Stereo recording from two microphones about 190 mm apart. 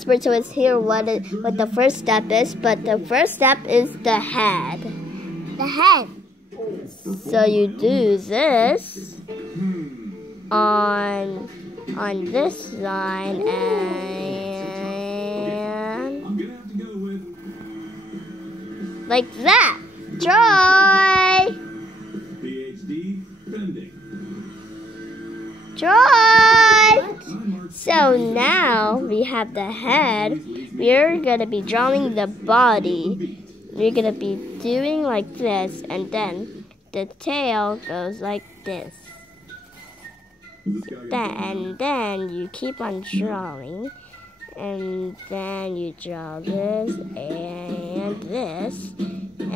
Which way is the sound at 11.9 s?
5° left (ahead or behind).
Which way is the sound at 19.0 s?
Centre (ahead or behind).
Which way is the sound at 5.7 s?
20° right (ahead or behind).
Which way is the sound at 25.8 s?
Centre (ahead or behind).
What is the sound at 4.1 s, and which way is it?
A woman's voice, 5° left (ahead or behind).